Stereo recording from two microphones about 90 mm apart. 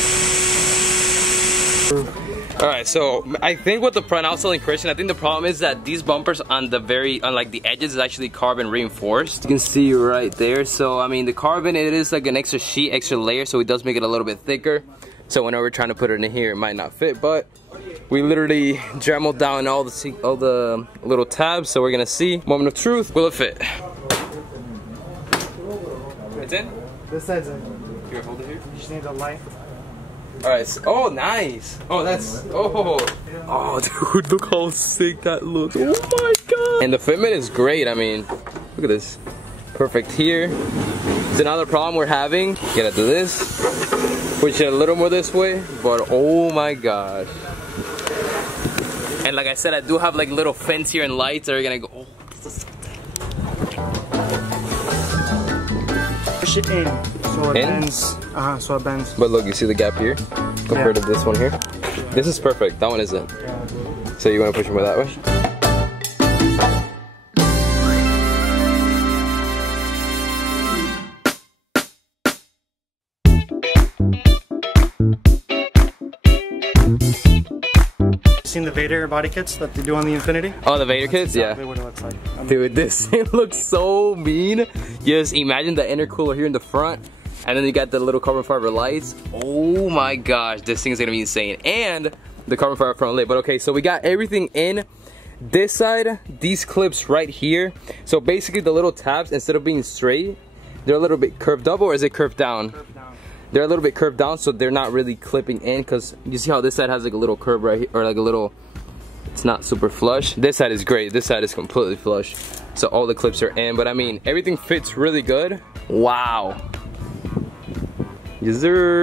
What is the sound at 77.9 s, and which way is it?
Speech, centre (ahead or behind).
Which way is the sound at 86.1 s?
45° right (ahead or behind).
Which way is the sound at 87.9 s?
30° right (ahead or behind).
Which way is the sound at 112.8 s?
25° right (ahead or behind).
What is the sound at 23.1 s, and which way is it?
Speech, centre (ahead or behind).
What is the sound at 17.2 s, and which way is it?
Speech, 25° right (ahead or behind).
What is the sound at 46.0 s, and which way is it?
Speech, 20° right (ahead or behind).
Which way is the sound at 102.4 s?
5° right (ahead or behind).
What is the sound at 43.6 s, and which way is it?
Printer, 5° right (ahead or behind).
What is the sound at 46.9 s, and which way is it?
Speech, 15° right (ahead or behind).